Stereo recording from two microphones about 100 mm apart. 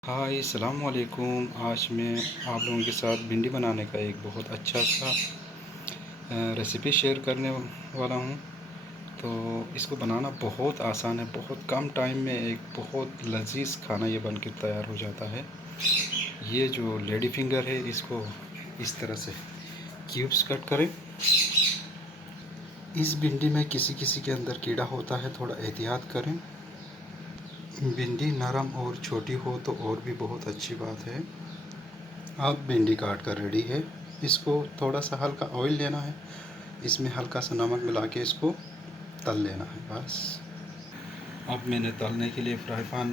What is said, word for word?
हाय अस्सलाम वालेकुम। आज मैं आप लोगों के साथ भिंडी बनाने का एक बहुत अच्छा सा रेसिपी शेयर करने वाला हूं। तो इसको बनाना बहुत आसान है, बहुत कम टाइम में एक बहुत लजीज खाना ये बन के तैयार हो जाता है। ये जो लेडी फिंगर है इसको इस तरह से क्यूब्स कट करें। इस भिंडी में किसी किसी के अंदर कीड़ा होता है, थोड़ा एहतियात करें। भिंडी नरम और छोटी हो तो और भी बहुत अच्छी बात है। अब भिंडी काट कर रेडी है। इसको थोड़ा सा हल्का ऑयल लेना है, इसमें हल्का सा नमक मिला के इसको तल लेना है बस। अब मैंने तलने के लिए फ्राई पैन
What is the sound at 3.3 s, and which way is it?
Speech, 25° left (ahead or behind).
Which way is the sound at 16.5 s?
35° left (ahead or behind).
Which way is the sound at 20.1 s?
35° left (ahead or behind).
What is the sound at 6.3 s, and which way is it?
Speech, 20° left (ahead or behind).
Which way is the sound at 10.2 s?
25° left (ahead or behind).